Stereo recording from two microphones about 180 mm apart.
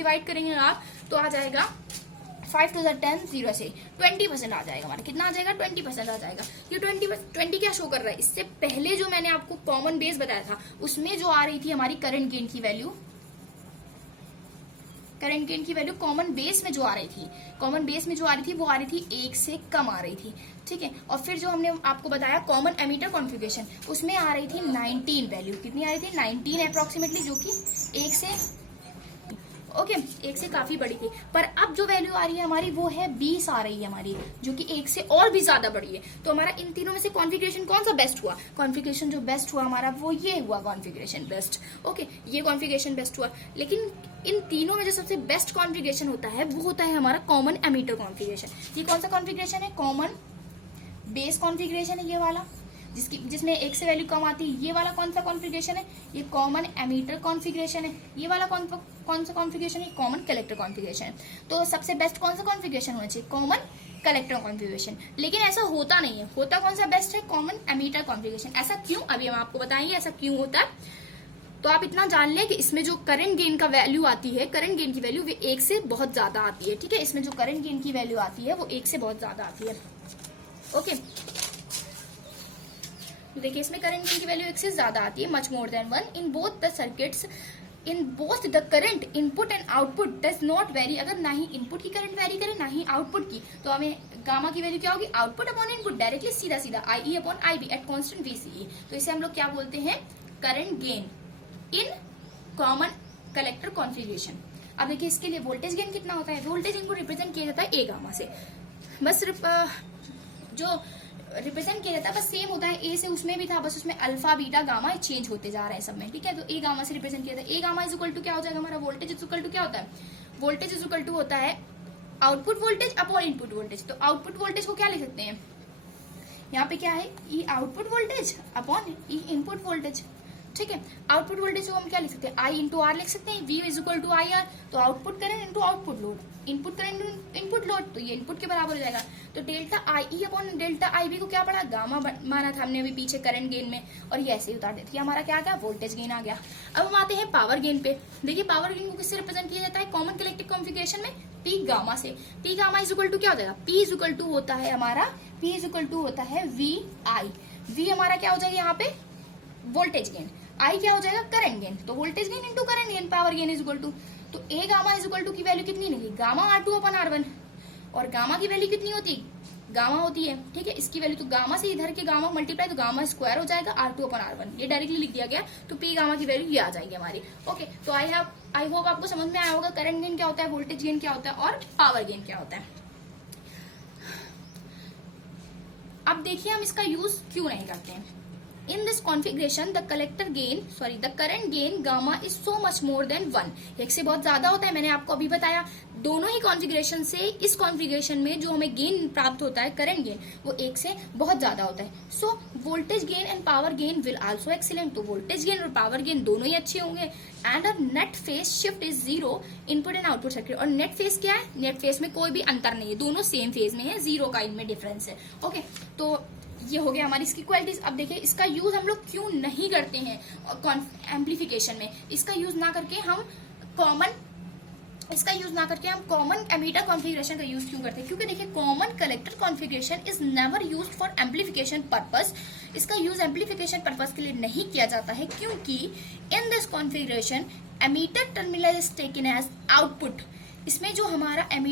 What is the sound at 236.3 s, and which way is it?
A woman's voice, 90° left.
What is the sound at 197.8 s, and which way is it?
A woman's voice, 65° left (ahead or behind).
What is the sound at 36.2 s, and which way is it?
A woman's voice, 55° left (ahead or behind).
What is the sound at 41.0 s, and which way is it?
A woman's voice, 65° left (ahead or behind).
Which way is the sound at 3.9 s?
60° left (ahead or behind).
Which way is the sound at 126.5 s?
45° left (ahead or behind).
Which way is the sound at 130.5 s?
60° left (ahead or behind).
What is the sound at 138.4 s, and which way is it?
A woman's voice, 60° left (ahead or behind).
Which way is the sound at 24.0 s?
55° left (ahead or behind).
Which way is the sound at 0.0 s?
65° left (ahead or behind).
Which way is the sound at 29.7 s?
70° left (ahead or behind).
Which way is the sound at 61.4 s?
45° left (ahead or behind).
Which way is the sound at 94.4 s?
55° left (ahead or behind).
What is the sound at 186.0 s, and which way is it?
A woman's voice, 65° left (ahead or behind).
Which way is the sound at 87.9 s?
60° left (ahead or behind).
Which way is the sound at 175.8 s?
65° left (ahead or behind).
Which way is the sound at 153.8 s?
70° left (ahead or behind).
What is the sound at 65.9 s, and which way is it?
A woman's voice, 70° left (ahead or behind).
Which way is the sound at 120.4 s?
65° left (ahead or behind).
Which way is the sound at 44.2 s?
55° left (ahead or behind).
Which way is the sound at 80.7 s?
65° left (ahead or behind).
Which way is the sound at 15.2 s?
55° left (ahead or behind).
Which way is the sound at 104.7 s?
50° left (ahead or behind).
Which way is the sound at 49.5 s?
40° left (ahead or behind).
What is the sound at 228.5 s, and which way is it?
A woman's voice, 90° left.